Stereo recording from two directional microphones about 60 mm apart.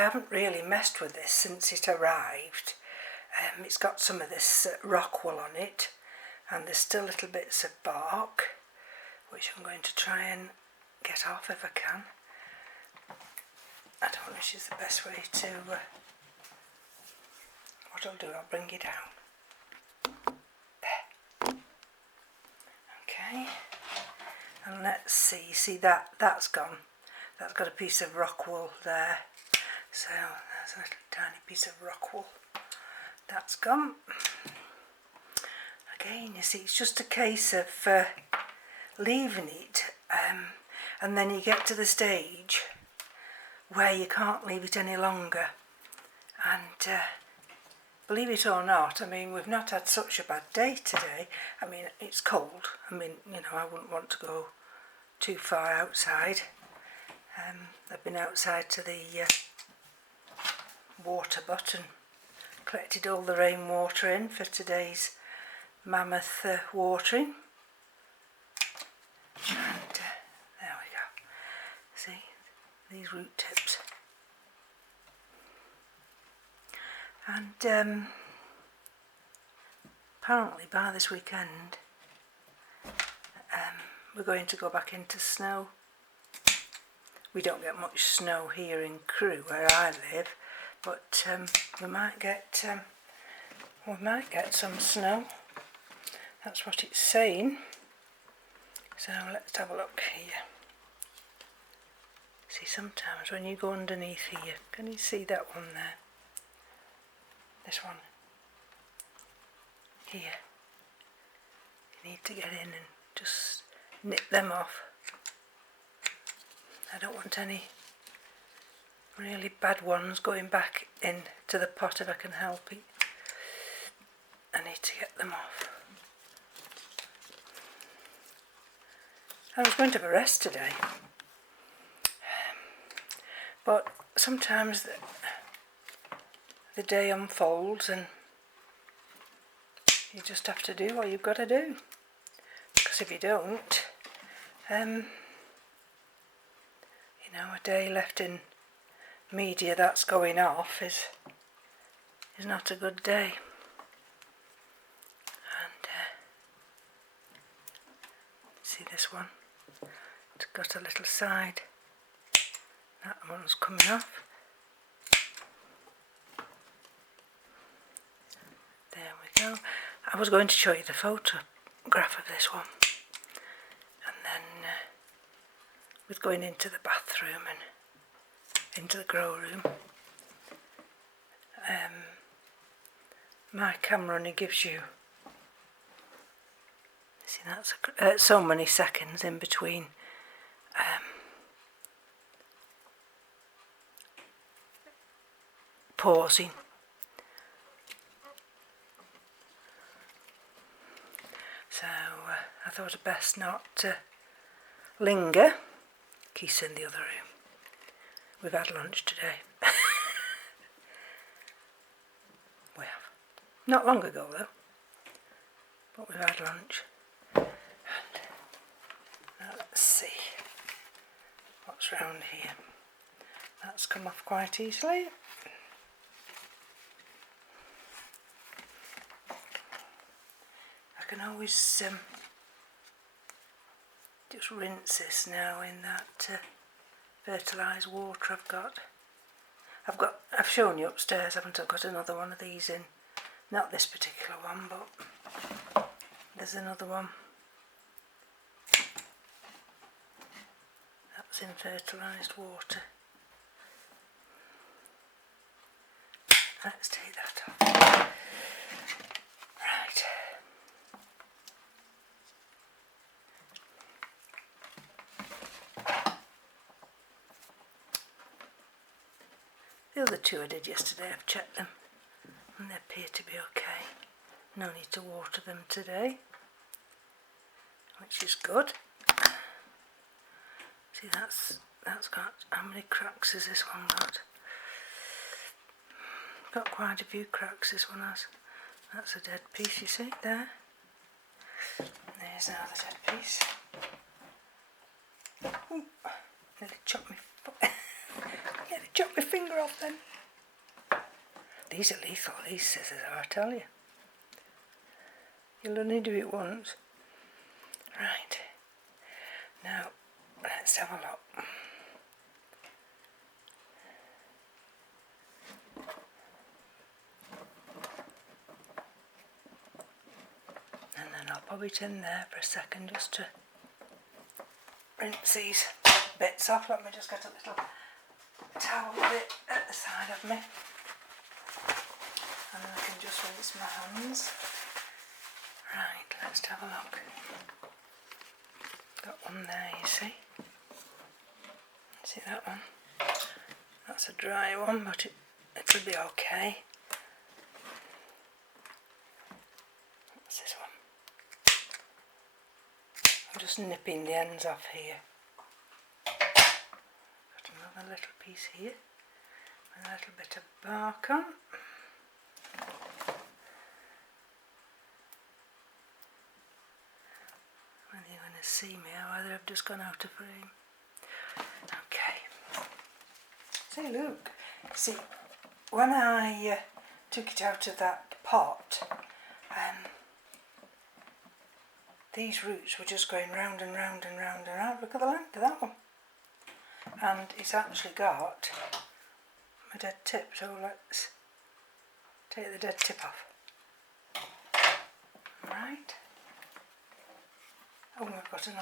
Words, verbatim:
I haven't really messed with this since it arrived. Um, it's got some of this uh, rock wool on it, and there's still little bits of bark, which I'm going to try and get off if I can. I don't know which is the best way to... Uh, what I'll do, I'll bring it down. There. Okay. And let's see, see that, that's gone. That's got a piece of rock wool there. So there's a little tiny piece of rock wool. That's gone. Again, you see, it's just a case of uh, leaving it, um, and then you get to the stage where you can't leave it any longer. And uh, believe it or not, I mean, we've not had such a bad day today. I mean, it's cold. I mean, you know, I wouldn't want to go too far outside. Um, I've been outside to the uh, water butt and collected all the rainwater in for today's mammoth uh, watering. And uh, there we go. See, these root tips. And um, apparently by this weekend um, we're going to go back into snow. We don't get much snow here in Crewe where I live, but um, we might get um, we might get some snow. That's what it's saying. So let's have a look here. See, sometimes when you go underneath here, can you see that one there? This one here. You need to get in and just nip them off. I don't want any really bad ones going back into the pot if I can help it. I need to get them off. I was going to have a rest today, but sometimes the, the day unfolds and you just have to do what you've got to do, because if you don't, um, you know, a day left in media that's going off is is not a good day. And uh, see this one, it's got a little side, that one's coming off. There we go. I was going to show you the photograph of this one, and then uh, with going into the bathroom and into the grow room, um, my camera only gives you, see, that's a, uh, so many seconds in between um, pausing. So uh, I thought it best not to linger. Keith's in the other room. We've had lunch today. We have. Not long ago though. But we've had lunch. And now let's see what's round here. That's come off quite easily. I can always um, just rinse this now in that uh, fertilised water I've got. I've got. I've shown you upstairs, haven't I? I've got another one of these in. Not this particular one, but there's another one. That's in fertilised water. Let's take that off. Right. The other two I did yesterday, I've checked them and they appear to be okay. No need to water them today, which is good. See, that's that's got, how many cracks has this one got? Got quite a few cracks, this one has. That's a dead piece, you see, there. There's another dead piece. Ooh, nearly chopped my foot. Nearly chopped my finger off then. These are lethal, these scissors are, I tell you. You'll only do it once. Right. Now, let's have a look. And then I'll pop it in there for a second just to rinse these bits off. Let me just get a little towel bit at the side of me. And then I can just rinse my hands. Right, let's have a look. Got one there, you see. See that one? That's a dry one, but it, it'll be okay. What's this one? I'm just nipping the ends off here. Got another little piece here with a little bit of bark on. Whether you're going to see me or whether I've just gone out of frame. Okay. See, look. See, when I uh, took it out of that pot, um, these roots were just going round and round and round and round. Look at the length of that one. And it's actually got a dead tip, so let's take the dead tip off. Right. Oh, we've got another.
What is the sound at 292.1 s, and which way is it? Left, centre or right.
Speech, right.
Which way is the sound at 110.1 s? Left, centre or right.
Right.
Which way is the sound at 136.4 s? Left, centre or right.
Right.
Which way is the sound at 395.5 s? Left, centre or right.
Right.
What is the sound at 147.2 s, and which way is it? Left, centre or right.
Speech, right.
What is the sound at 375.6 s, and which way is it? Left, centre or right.
Speech, right.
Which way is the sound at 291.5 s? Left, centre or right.
Right.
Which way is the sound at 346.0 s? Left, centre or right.
Right.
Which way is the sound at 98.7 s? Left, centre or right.
Right.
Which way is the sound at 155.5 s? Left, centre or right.
Right.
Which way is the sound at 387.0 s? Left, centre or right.
Right.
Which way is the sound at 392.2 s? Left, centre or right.
Right.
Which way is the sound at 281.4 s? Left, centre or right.
Right.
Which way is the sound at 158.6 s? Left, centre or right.
Right.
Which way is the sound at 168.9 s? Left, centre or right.
Right.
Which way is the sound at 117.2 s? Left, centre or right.
Right.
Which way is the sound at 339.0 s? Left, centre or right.
Centre.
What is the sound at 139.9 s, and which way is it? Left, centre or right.
Finger snapping, right.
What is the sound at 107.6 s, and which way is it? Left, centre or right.
Speech, centre.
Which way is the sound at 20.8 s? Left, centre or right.
Right.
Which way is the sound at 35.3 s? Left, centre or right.
Right.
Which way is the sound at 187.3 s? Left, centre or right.
Right.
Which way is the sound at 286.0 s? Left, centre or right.
Right.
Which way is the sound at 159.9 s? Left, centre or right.
Right.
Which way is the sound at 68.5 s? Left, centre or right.
Right.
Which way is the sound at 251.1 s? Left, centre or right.
Right.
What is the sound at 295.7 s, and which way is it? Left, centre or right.
Speech, right.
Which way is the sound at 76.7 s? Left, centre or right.
Right.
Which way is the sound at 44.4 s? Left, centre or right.
Right.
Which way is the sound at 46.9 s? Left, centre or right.
Right.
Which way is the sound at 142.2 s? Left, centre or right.
Right.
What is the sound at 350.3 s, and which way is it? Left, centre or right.
Whispering, right.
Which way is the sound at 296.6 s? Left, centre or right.
Right.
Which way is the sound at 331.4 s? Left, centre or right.
Right.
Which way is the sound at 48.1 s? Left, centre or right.
Right.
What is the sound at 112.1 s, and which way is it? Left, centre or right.
Speech, right.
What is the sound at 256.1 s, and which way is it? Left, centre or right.
Speech, right.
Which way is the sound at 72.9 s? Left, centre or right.
Right.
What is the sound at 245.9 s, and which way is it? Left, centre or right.
Speech, right.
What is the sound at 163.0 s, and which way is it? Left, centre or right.
Speech, right.